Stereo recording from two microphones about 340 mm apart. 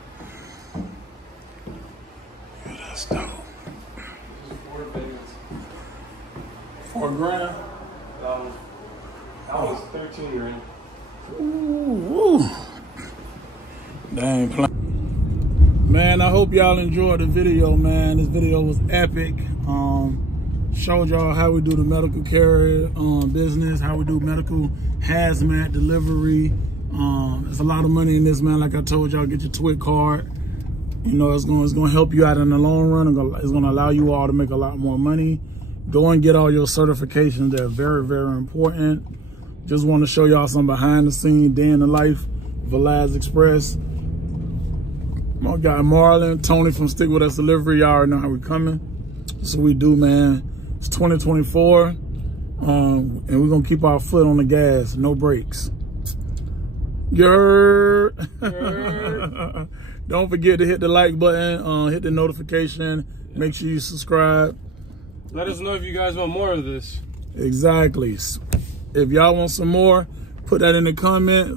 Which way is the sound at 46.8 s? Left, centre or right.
Centre.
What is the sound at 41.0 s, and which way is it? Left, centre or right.
A man's voice, centre.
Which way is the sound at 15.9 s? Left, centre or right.
Centre.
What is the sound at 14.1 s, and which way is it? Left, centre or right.
Speech, centre.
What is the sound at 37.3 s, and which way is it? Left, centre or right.
Speech, right.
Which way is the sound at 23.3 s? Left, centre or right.
Centre.